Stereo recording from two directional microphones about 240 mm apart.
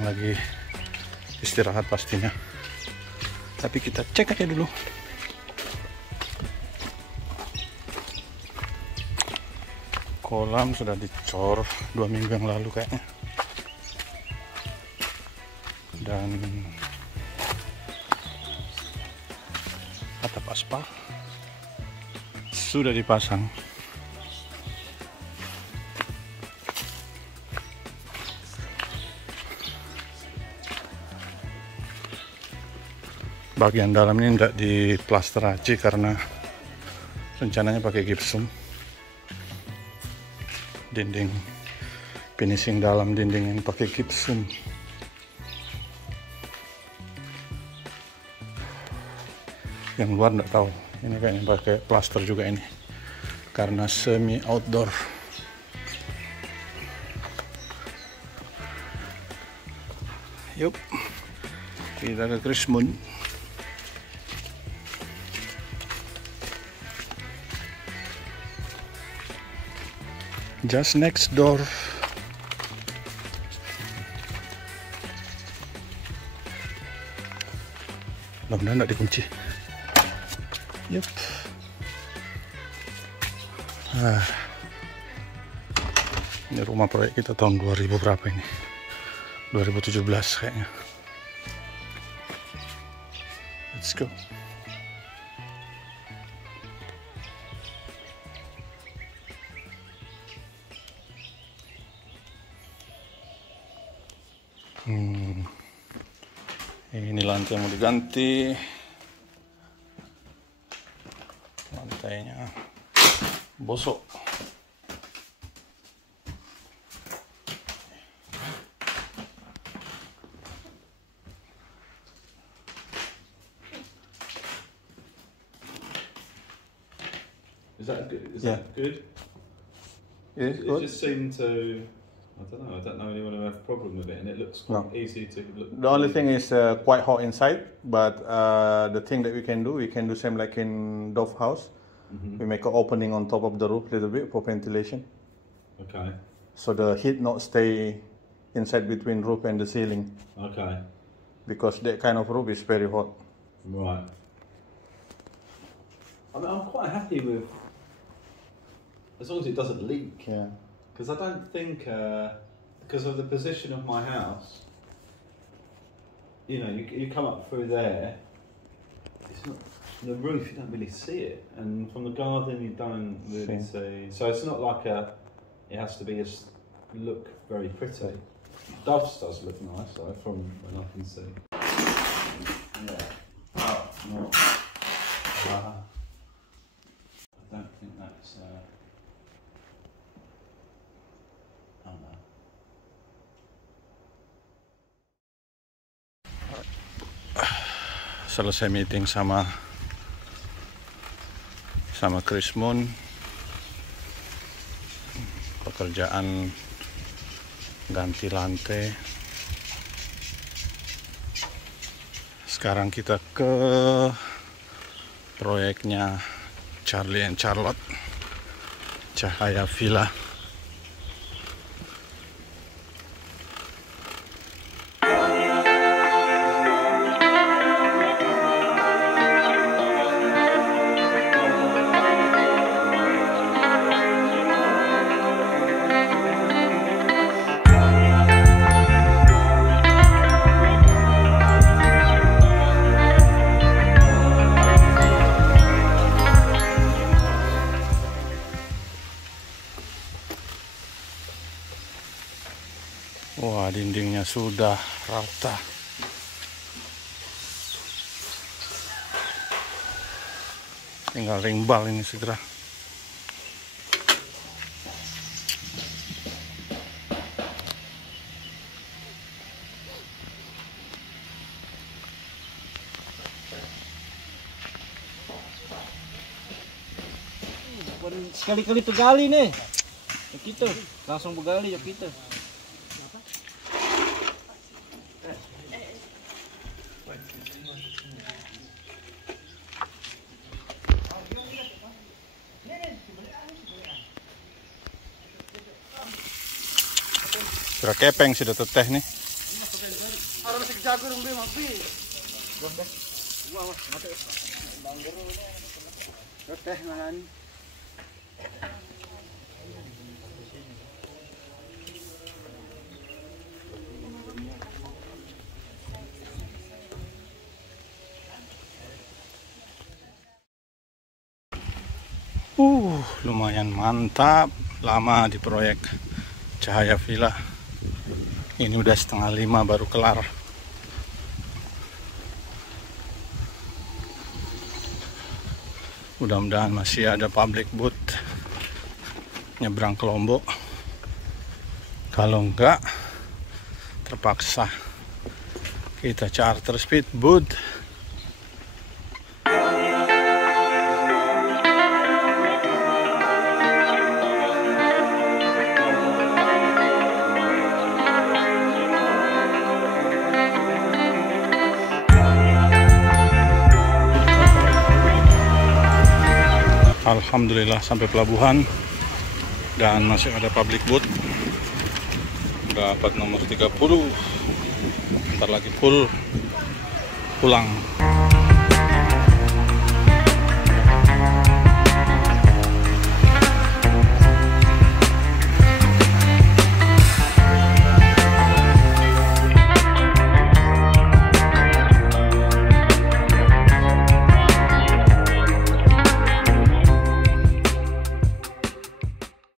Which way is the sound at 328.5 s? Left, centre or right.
Centre.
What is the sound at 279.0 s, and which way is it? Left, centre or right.
Speech, right.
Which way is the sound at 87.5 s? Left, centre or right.
Centre.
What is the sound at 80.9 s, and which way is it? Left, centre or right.
Speech, centre.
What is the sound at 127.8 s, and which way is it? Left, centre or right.
Speech, centre.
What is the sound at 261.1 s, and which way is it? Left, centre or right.
Speech, centre.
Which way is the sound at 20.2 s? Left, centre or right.
Centre.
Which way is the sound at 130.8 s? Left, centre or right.
Left.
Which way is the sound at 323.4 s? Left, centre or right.
Centre.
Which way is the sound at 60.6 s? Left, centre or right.
Centre.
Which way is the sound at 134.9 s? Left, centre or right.
Left.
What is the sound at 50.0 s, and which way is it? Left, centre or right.
Speech, right.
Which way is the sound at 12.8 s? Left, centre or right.
Centre.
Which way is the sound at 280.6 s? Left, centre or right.
Right.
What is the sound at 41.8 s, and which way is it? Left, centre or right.
Music, centre.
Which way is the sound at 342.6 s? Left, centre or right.
Centre.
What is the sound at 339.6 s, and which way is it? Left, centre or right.
Speech, left.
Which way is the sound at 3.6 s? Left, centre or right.
Centre.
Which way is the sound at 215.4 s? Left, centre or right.
Centre.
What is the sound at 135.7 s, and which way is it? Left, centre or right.
Speech, centre.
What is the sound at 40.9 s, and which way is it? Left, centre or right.
Speech, centre.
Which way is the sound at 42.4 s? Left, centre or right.
Centre.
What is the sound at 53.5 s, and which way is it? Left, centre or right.
Speech, centre.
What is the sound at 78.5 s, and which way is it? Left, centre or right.
Speech, centre.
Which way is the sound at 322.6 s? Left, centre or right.
Centre.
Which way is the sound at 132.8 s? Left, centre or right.
Left.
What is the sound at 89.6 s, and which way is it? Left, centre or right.
Speech, centre.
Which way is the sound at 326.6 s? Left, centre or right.
Centre.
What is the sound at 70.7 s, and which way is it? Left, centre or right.
Speech, centre.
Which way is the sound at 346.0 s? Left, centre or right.
Centre.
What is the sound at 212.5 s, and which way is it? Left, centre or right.
Speech, centre.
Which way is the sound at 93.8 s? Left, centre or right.
Centre.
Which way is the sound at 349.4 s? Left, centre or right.
Centre.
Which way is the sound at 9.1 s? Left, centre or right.
Centre.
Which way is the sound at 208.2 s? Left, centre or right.
Centre.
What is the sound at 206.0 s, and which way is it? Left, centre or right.
Speech, centre.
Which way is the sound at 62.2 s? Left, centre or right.
Centre.